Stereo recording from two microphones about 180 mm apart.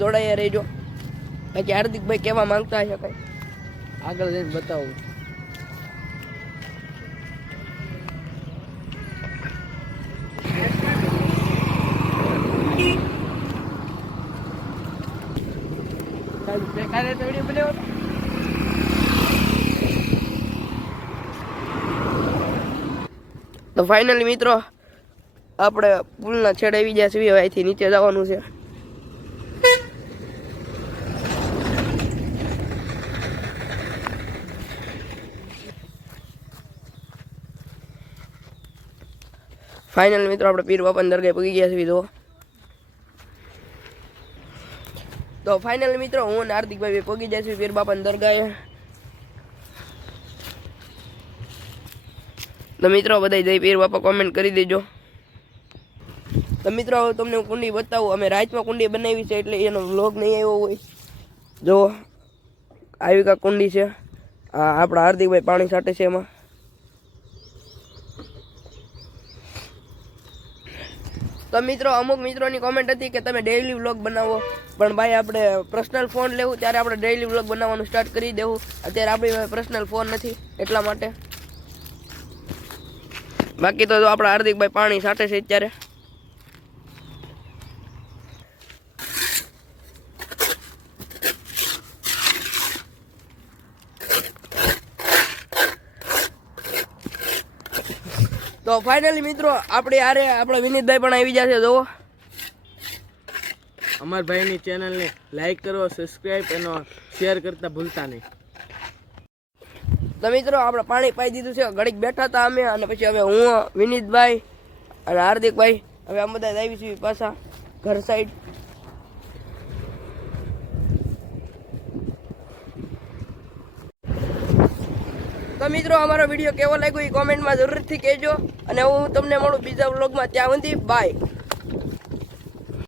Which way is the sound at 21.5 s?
Centre (ahead or behind).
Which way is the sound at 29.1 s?
45° left (ahead or behind).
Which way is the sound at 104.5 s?
10° right (ahead or behind).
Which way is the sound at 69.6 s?
10° left (ahead or behind).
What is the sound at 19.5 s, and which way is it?
Vehicle, 40° right (ahead or behind).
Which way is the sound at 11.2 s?
40° left (ahead or behind).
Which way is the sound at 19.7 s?
55° right (ahead or behind).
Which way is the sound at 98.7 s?
5° right (ahead or behind).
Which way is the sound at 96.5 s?
50° left (ahead or behind).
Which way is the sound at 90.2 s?
10° left (ahead or behind).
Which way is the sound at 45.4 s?
5° right (ahead or behind).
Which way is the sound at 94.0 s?
40° left (ahead or behind).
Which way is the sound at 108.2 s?
35° left (ahead or behind).